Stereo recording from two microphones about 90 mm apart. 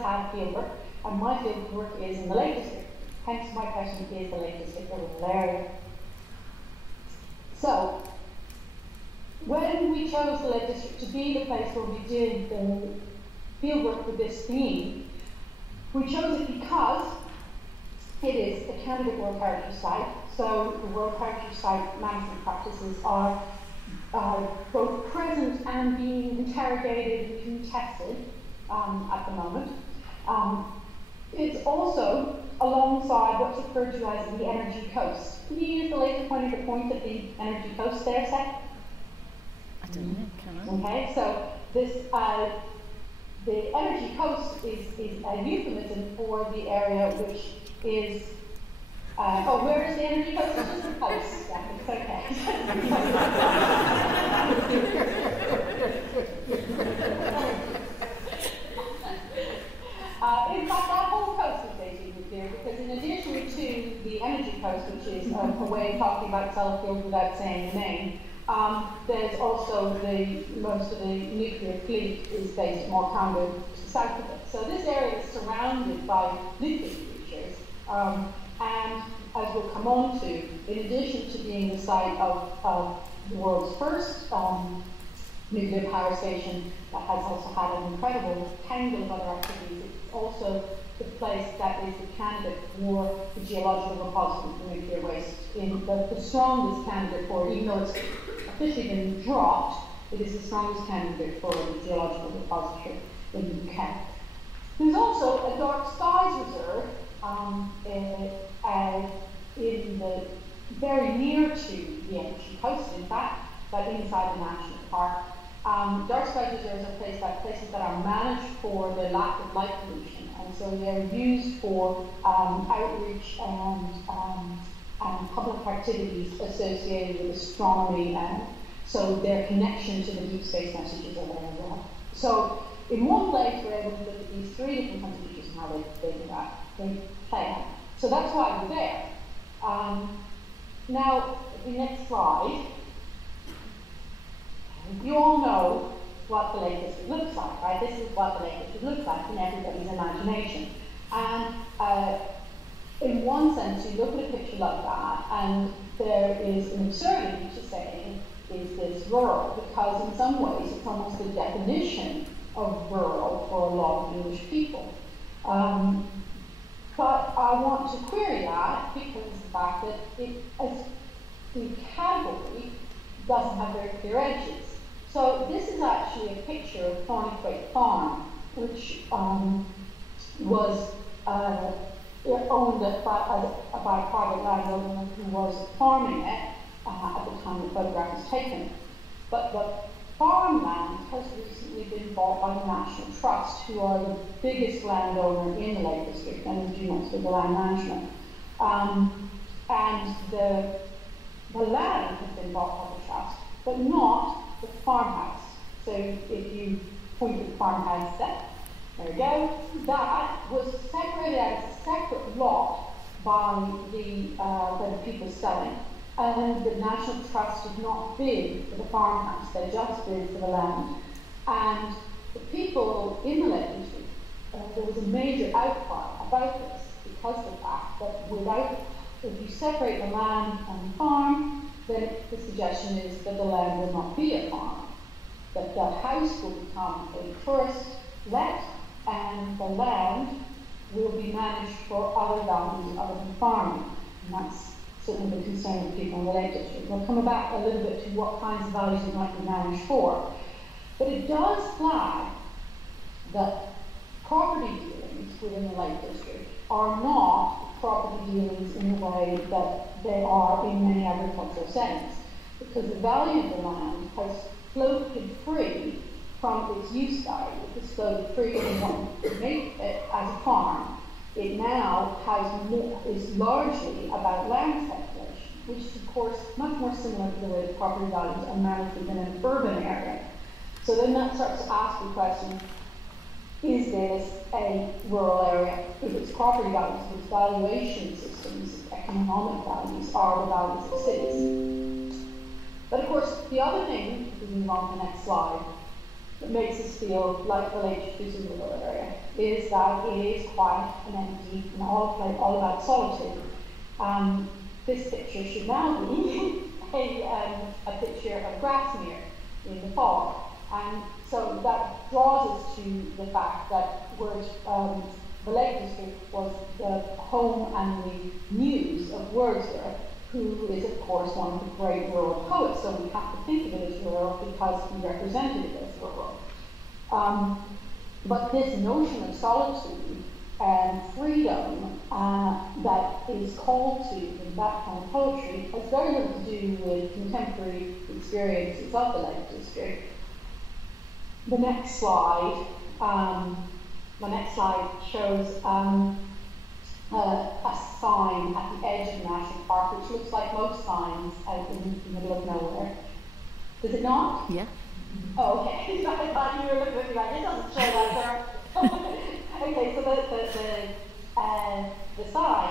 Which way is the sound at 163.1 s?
Centre (ahead or behind).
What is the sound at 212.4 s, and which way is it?
Speech, 40° right (ahead or behind).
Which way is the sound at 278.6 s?
10° right (ahead or behind).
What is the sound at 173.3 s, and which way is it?
Speech, 35° right (ahead or behind).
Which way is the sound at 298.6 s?
5° right (ahead or behind).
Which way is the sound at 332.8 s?
35° right (ahead or behind).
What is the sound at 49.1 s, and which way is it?
Speech, centre (ahead or behind).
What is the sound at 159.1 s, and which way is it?
Speech, 10° right (ahead or behind).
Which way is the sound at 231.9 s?
45° right (ahead or behind).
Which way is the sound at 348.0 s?
Centre (ahead or behind).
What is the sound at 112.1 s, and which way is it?
Speech, 10° right (ahead or behind).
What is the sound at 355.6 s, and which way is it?
Speech, centre (ahead or behind).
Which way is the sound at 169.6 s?
5° left (ahead or behind).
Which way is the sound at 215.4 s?
5° right (ahead or behind).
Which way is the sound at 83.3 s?
10° right (ahead or behind).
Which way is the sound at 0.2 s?
5° right (ahead or behind).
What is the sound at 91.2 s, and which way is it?
A woman's voice, 5° right (ahead or behind).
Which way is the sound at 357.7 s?
30° right (ahead or behind).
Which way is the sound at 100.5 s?
5° right (ahead or behind).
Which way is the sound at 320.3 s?
40° right (ahead or behind).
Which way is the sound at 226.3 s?
35° right (ahead or behind).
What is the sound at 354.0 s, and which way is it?
Speech, 15° right (ahead or behind).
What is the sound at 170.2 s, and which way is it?
A woman's voice, 40° right (ahead or behind).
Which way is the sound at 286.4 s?
35° right (ahead or behind).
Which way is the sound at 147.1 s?
15° right (ahead or behind).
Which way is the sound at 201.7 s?
Centre (ahead or behind).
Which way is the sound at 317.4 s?
Centre (ahead or behind).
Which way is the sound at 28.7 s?
10° right (ahead or behind).